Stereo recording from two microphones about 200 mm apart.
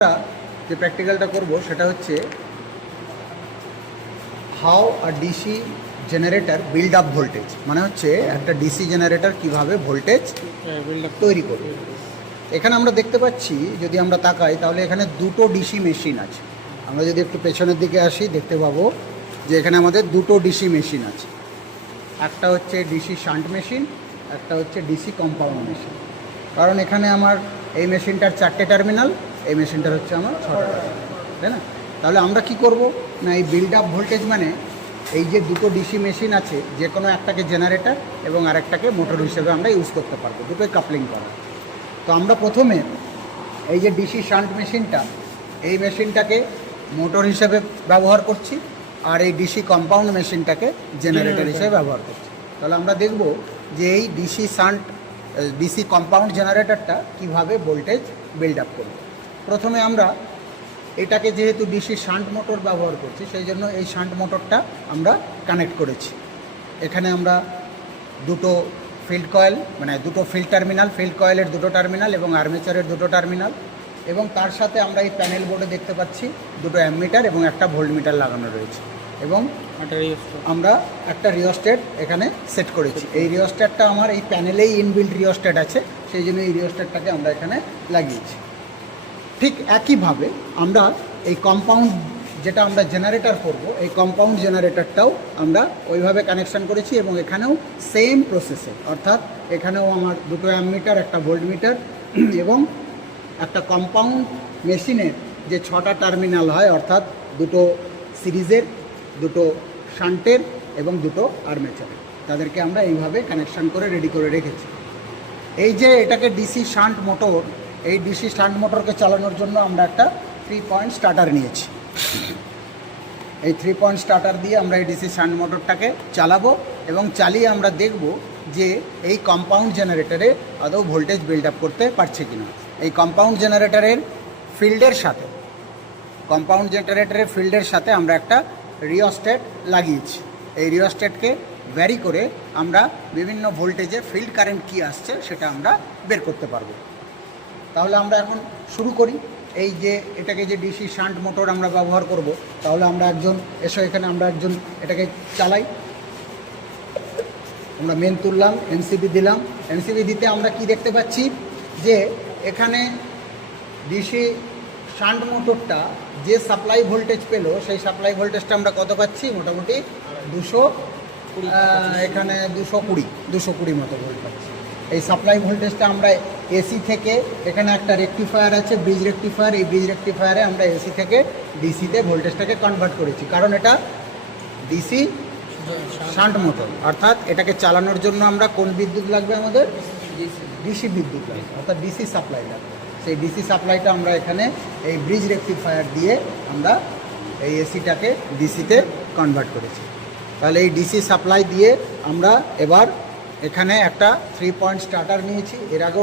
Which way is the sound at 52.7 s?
55° right (ahead or behind).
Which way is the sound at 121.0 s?
65° right (ahead or behind).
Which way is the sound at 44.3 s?
50° right (ahead or behind).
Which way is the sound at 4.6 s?
55° right (ahead or behind).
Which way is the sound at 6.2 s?
55° right (ahead or behind).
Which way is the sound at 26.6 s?
50° right (ahead or behind).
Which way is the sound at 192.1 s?
50° right (ahead or behind).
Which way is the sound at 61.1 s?
60° right (ahead or behind).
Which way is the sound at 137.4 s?
65° right (ahead or behind).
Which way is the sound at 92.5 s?
50° right (ahead or behind).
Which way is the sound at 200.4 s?
75° right (ahead or behind).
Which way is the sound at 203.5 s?
75° right (ahead or behind).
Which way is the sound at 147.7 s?
55° right (ahead or behind).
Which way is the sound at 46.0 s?
55° right (ahead or behind).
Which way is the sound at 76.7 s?
65° right (ahead or behind).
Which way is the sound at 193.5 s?
50° right (ahead or behind).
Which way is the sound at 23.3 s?
60° right (ahead or behind).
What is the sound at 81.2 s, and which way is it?
Speech, 50° right (ahead or behind).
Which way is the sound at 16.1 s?
70° right (ahead or behind).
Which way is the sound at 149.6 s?
60° right (ahead or behind).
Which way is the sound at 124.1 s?
55° right (ahead or behind).